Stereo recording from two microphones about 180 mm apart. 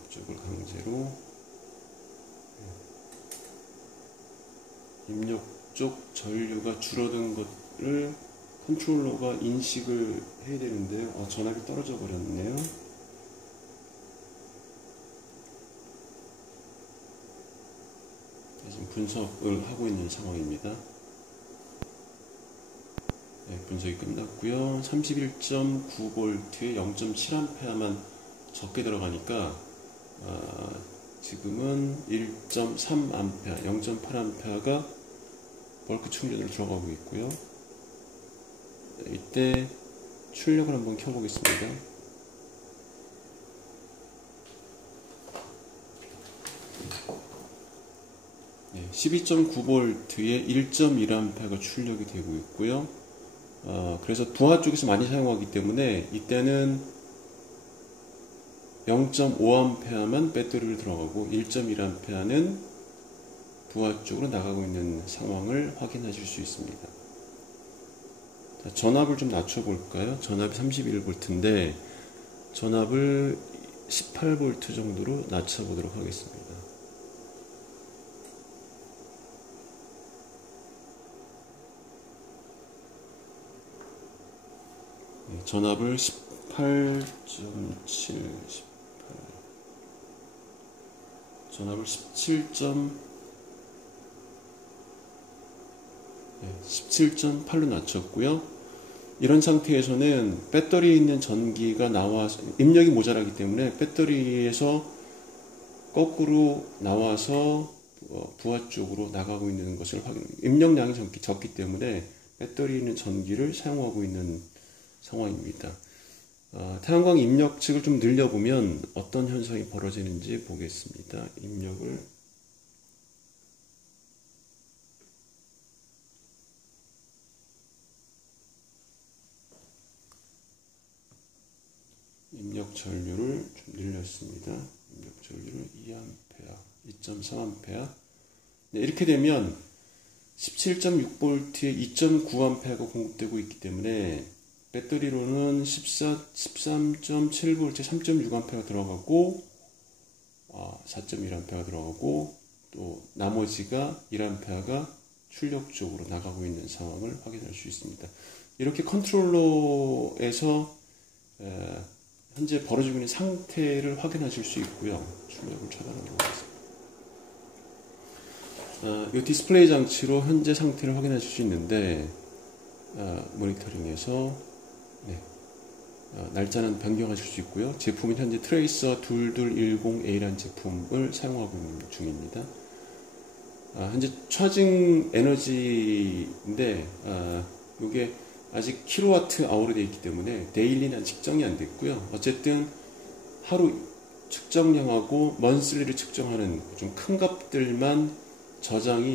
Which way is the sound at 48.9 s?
40° left (ahead or behind).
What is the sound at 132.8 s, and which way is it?
Speech, 45° left (ahead or behind).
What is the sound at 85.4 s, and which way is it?
Speech, 40° left (ahead or behind).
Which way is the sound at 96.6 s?
40° left (ahead or behind).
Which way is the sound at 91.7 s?
40° left (ahead or behind).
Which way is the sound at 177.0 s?
55° left (ahead or behind).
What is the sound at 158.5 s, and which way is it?
Speech, 55° left (ahead or behind).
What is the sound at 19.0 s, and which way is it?
Speech, 50° left (ahead or behind).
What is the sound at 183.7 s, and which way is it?
Speech, 55° left (ahead or behind).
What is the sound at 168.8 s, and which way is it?
Speech, 50° left (ahead or behind).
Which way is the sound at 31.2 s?
50° left (ahead or behind).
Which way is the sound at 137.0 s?
50° left (ahead or behind).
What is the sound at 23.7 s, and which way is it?
Speech, 50° left (ahead or behind).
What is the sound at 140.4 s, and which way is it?
Speech, 50° left (ahead or behind).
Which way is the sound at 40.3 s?
55° left (ahead or behind).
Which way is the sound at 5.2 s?
50° left (ahead or behind).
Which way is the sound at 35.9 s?
55° left (ahead or behind).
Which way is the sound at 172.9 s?
55° left (ahead or behind).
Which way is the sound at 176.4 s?
55° left (ahead or behind).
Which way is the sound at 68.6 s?
50° left (ahead or behind).